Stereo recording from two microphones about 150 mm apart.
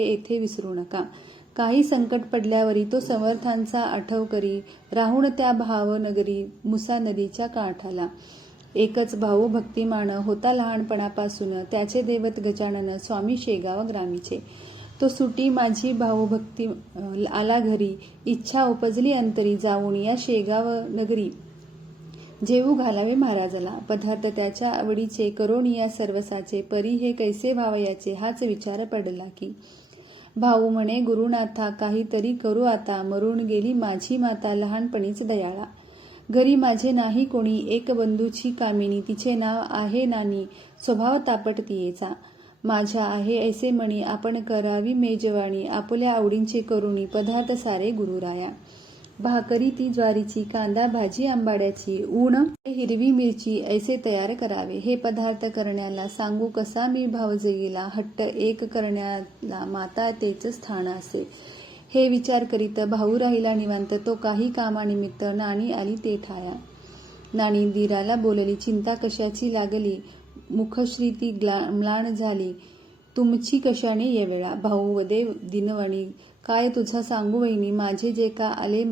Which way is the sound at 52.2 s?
30° right (ahead or behind).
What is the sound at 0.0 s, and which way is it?
A woman's voice, 35° right (ahead or behind).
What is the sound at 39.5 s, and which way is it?
A woman's voice, 35° right (ahead or behind).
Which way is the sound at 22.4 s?
35° right (ahead or behind).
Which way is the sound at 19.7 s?
35° right (ahead or behind).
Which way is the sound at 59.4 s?
35° right (ahead or behind).